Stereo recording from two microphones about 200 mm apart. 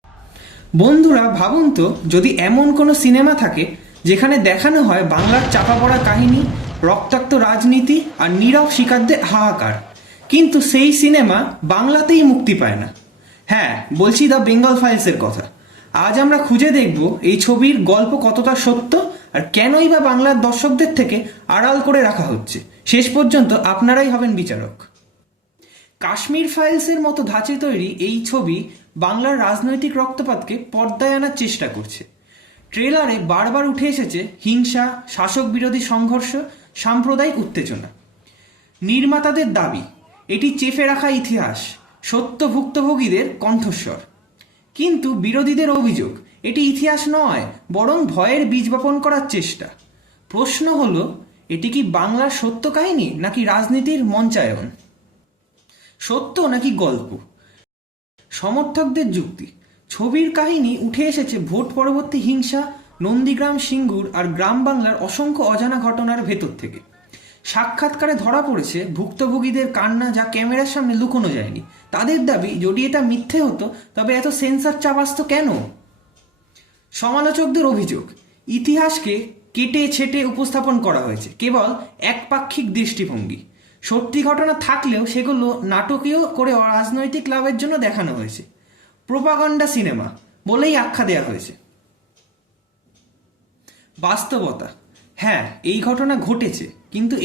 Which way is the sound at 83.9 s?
50° right (ahead or behind).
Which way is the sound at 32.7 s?
50° right (ahead or behind).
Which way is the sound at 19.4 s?
55° right (ahead or behind).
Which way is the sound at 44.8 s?
50° right (ahead or behind).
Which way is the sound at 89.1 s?
55° right (ahead or behind).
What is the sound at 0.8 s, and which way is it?
A woman's voice, 60° right (ahead or behind).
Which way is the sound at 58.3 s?
55° right (ahead or behind).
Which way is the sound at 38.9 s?
50° right (ahead or behind).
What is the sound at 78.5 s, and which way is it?
Speech, 50° right (ahead or behind).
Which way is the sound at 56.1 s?
55° right (ahead or behind).